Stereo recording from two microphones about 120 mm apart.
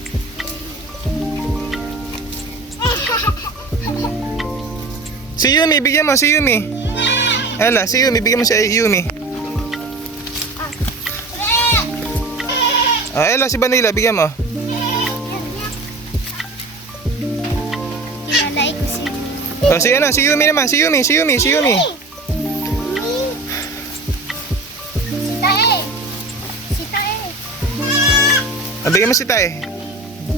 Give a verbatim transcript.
Si Yumi, bigyan mo, si Yumi. Hala, si Yumi, bigyan mo si Yumi. Ah, Ella, si Vanilla, bigyan mo. Oh, si ano, si Yumi naman, si Yumi, si Yumi, si Yumi. Si Tae. Si Tae. Ah, bigyan mo si Tae.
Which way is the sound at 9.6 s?
Centre (ahead or behind).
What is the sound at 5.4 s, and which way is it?
Speech, 35° left (ahead or behind).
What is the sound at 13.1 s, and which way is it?
Speech, 20° left (ahead or behind).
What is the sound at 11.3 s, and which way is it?
Music, 20° left (ahead or behind).